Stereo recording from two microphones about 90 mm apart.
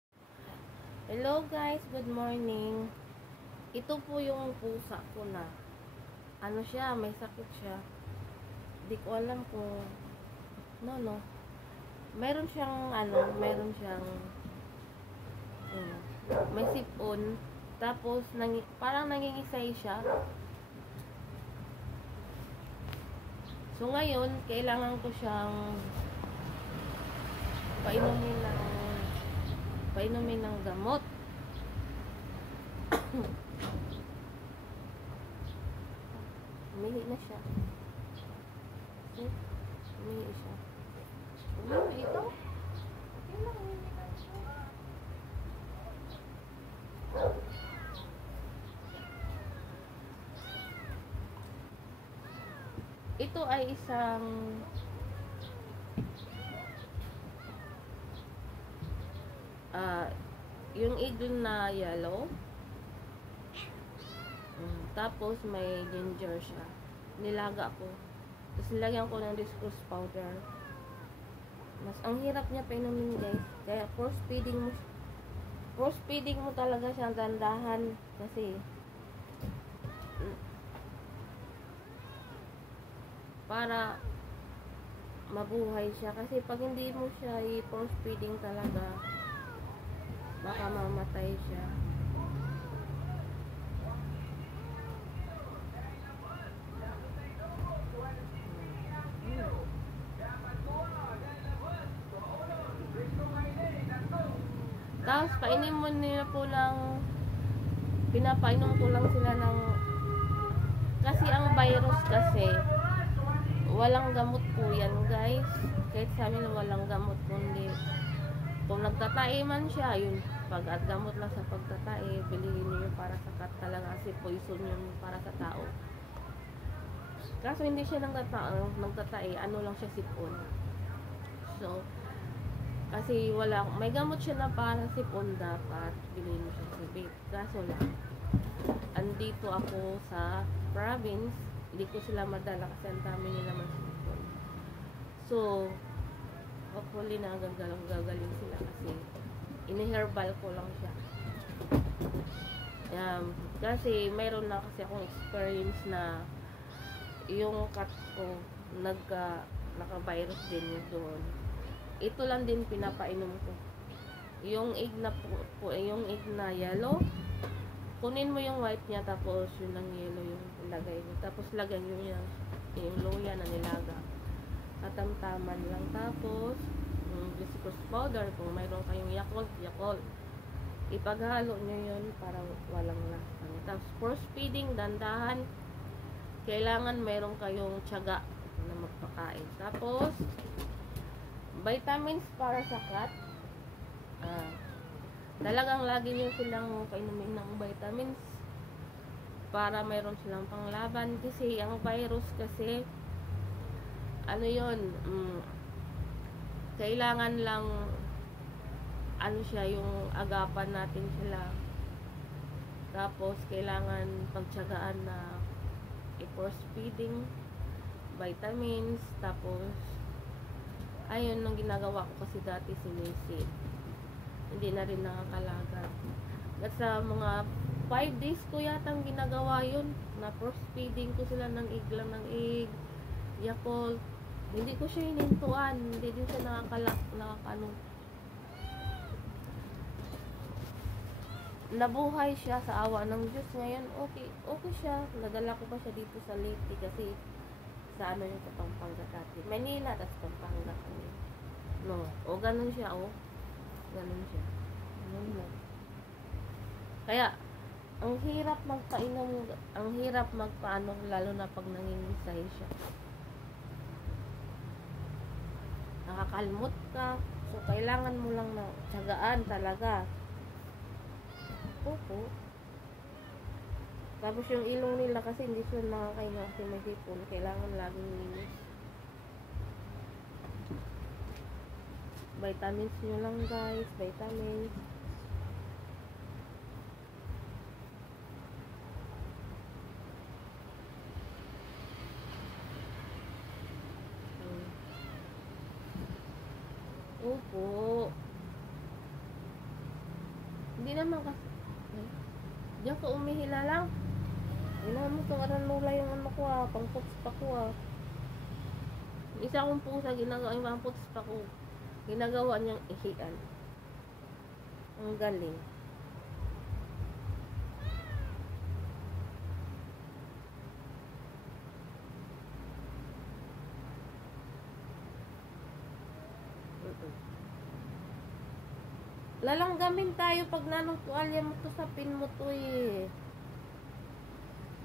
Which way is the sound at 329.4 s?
25° left (ahead or behind).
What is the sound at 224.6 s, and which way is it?
A woman's voice, 15° left (ahead or behind).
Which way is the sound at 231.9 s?
15° left (ahead or behind).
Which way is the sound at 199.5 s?
15° left (ahead or behind).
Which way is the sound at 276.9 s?
25° left (ahead or behind).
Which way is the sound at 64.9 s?
15° left (ahead or behind).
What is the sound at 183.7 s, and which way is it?
Speech, 15° left (ahead or behind).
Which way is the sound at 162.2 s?
10° left (ahead or behind).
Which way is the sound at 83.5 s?
15° left (ahead or behind).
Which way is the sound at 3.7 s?
10° left (ahead or behind).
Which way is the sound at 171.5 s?
15° left (ahead or behind).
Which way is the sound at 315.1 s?
25° left (ahead or behind).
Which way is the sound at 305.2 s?
25° left (ahead or behind).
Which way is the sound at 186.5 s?
15° left (ahead or behind).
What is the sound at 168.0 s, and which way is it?
Speech, 15° left (ahead or behind).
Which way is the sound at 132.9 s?
10° left (ahead or behind).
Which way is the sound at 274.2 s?
25° left (ahead or behind).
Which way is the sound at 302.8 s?
5° left (ahead or behind).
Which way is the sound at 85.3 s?
15° left (ahead or behind).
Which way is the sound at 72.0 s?
20° left (ahead or behind).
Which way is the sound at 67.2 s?
15° left (ahead or behind).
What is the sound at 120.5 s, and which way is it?
A woman's voice, 15° left (ahead or behind).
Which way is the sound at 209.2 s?
10° left (ahead or behind).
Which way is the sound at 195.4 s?
10° left (ahead or behind).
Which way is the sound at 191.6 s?
15° left (ahead or behind).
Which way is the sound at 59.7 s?
10° left (ahead or behind).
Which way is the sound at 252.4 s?
15° left (ahead or behind).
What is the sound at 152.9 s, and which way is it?
A woman's voice, 15° left (ahead or behind).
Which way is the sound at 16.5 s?
15° left (ahead or behind).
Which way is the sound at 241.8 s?
Centre (ahead or behind).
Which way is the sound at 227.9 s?
15° left (ahead or behind).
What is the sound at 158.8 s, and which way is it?
A woman's voice, 15° left (ahead or behind).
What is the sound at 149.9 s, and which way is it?
A woman's voice, 15° left (ahead or behind).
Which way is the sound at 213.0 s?
15° left (ahead or behind).